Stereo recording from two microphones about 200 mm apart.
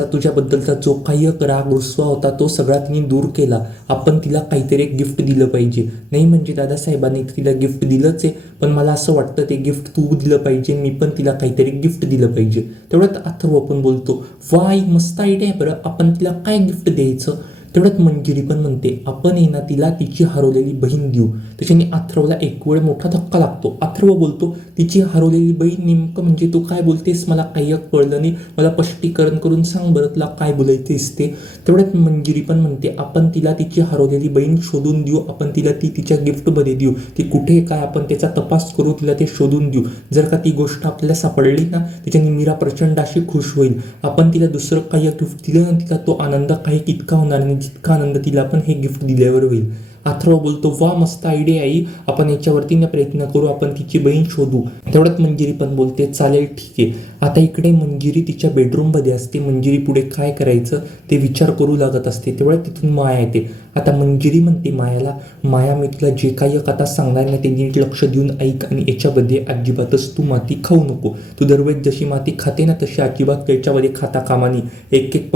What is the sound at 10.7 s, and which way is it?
Speech, 55° right (ahead or behind).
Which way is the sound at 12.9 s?
30° right (ahead or behind).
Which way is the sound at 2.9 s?
50° right (ahead or behind).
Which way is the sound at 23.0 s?
30° right (ahead or behind).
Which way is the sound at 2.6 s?
30° right (ahead or behind).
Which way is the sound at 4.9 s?
65° right (ahead or behind).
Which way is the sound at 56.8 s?
40° right (ahead or behind).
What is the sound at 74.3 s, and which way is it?
Speech, 50° right (ahead or behind).